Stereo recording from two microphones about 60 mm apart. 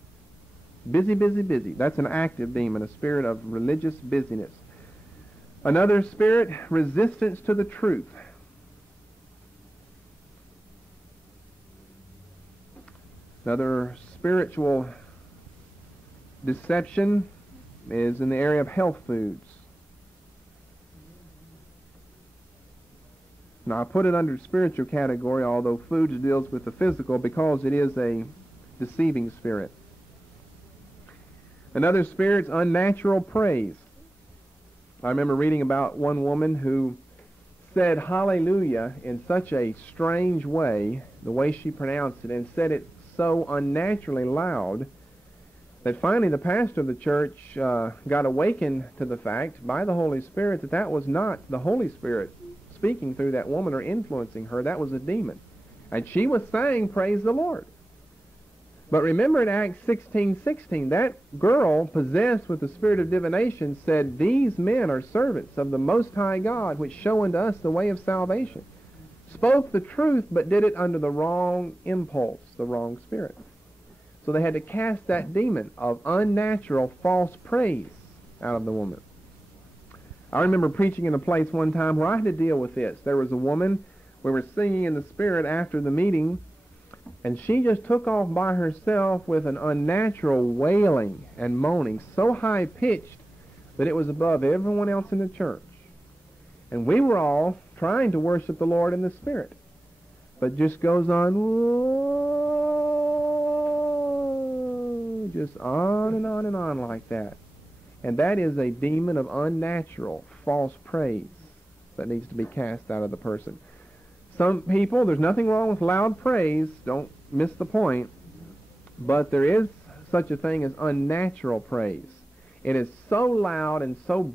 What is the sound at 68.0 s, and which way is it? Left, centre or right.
A man's voice, left.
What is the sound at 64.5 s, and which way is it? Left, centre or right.
A man's voice, left.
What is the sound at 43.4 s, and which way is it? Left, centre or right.
Speech, left.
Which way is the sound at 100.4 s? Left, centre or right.
Left.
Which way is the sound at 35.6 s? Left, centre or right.
Left.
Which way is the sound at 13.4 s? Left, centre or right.
Left.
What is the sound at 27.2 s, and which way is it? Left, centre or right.
Speech, left.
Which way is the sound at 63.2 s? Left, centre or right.
Centre.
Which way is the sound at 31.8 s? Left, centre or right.
Left.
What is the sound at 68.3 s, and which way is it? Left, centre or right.
Speech, left.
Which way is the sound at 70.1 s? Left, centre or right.
Left.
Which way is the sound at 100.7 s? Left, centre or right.
Left.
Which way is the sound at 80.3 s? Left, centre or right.
Left.